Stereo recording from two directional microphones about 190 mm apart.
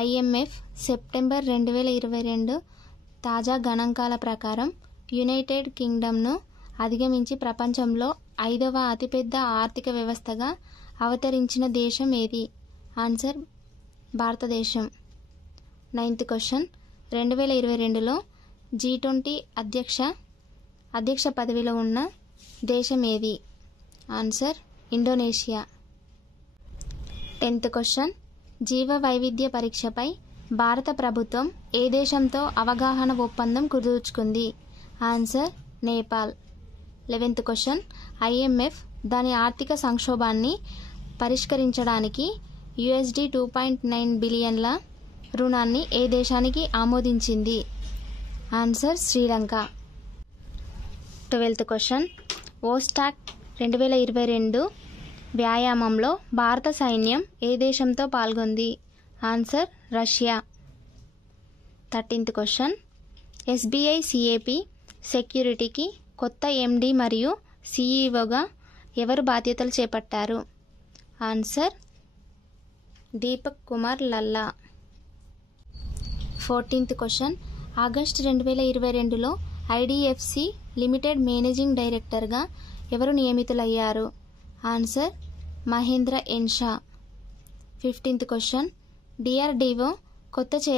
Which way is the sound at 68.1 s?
10° left (ahead or behind).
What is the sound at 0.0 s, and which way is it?
A woman's voice, 25° left (ahead or behind).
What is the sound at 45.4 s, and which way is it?
A woman's voice, 20° left (ahead or behind).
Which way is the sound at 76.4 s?
20° left (ahead or behind).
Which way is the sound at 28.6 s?
20° left (ahead or behind).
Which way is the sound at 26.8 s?
15° left (ahead or behind).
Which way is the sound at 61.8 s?
10° left (ahead or behind).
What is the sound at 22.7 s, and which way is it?
A woman's voice, 20° left (ahead or behind).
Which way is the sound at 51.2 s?
10° left (ahead or behind).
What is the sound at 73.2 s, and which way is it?
A woman's voice, 10° left (ahead or behind).